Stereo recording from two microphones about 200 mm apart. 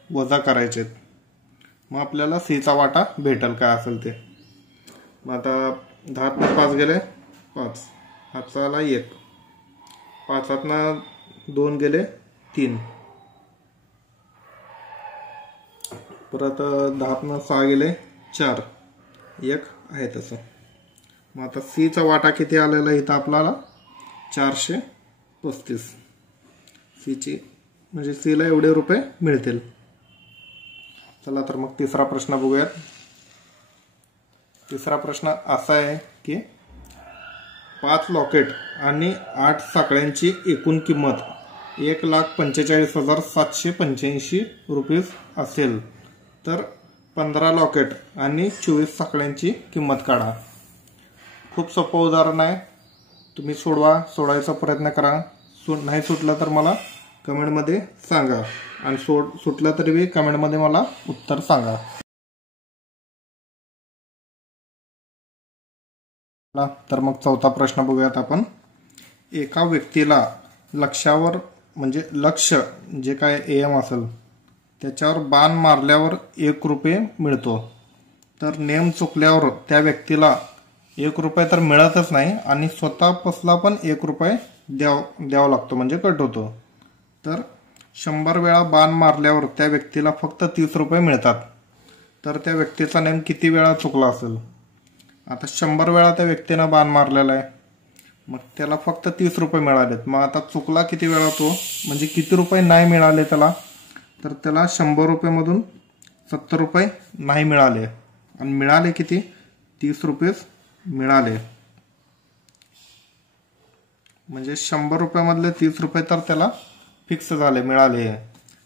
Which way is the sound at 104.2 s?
50° left (ahead or behind).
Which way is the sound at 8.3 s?
35° left (ahead or behind).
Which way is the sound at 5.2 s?
35° left (ahead or behind).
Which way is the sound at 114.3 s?
55° left (ahead or behind).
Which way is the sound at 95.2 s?
45° left (ahead or behind).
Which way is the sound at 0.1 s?
40° left (ahead or behind).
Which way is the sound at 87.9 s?
45° left (ahead or behind).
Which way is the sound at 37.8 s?
35° left (ahead or behind).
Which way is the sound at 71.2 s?
40° left (ahead or behind).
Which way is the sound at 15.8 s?
30° left (ahead or behind).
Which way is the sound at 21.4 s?
40° left (ahead or behind).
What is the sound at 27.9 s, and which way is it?
Speech, 40° left (ahead or behind).